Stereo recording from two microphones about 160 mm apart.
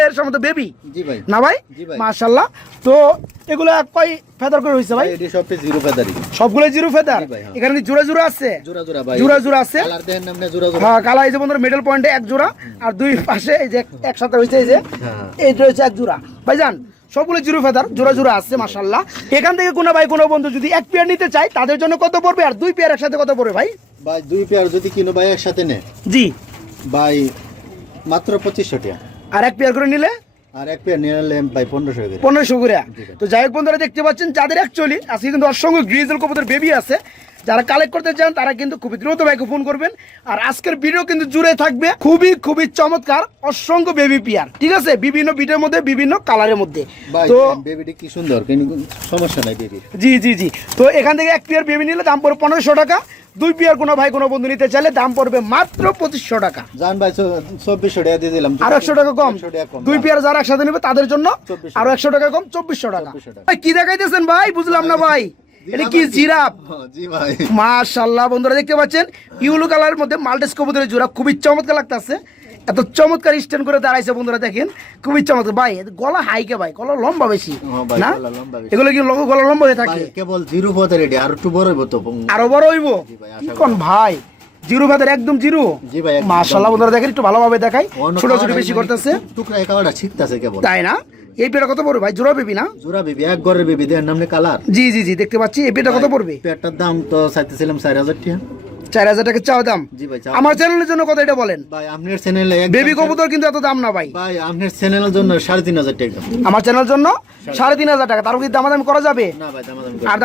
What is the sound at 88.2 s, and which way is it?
Speech, 5° right (ahead or behind).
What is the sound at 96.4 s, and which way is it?
Speech, 55° left (ahead or behind).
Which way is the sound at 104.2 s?
45° left (ahead or behind).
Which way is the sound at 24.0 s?
45° left (ahead or behind).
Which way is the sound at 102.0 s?
45° left (ahead or behind).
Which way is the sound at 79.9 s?
55° left (ahead or behind).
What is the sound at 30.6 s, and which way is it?
Speech, 50° left (ahead or behind).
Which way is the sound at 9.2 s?
15° right (ahead or behind).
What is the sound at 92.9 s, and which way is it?
Speech, 50° left (ahead or behind).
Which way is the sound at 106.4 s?
5° left (ahead or behind).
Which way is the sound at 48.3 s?
55° left (ahead or behind).